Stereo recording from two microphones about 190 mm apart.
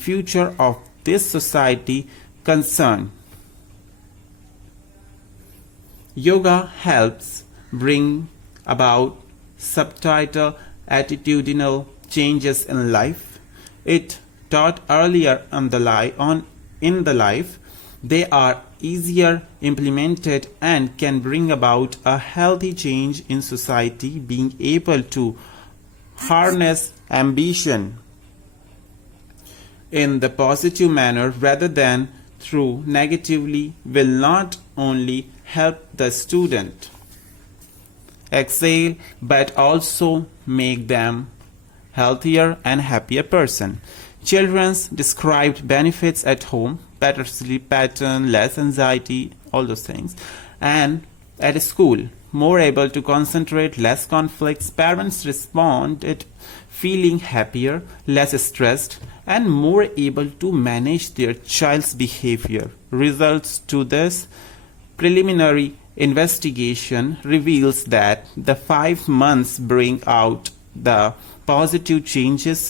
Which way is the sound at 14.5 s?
55° left (ahead or behind).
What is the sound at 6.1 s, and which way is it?
Speech, 50° left (ahead or behind).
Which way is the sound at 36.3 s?
45° left (ahead or behind).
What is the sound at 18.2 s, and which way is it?
Speech, 55° left (ahead or behind).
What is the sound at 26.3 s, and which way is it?
Speech, 50° left (ahead or behind).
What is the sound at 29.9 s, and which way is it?
Speech, 50° left (ahead or behind).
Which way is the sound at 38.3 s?
50° left (ahead or behind).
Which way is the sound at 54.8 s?
55° left (ahead or behind).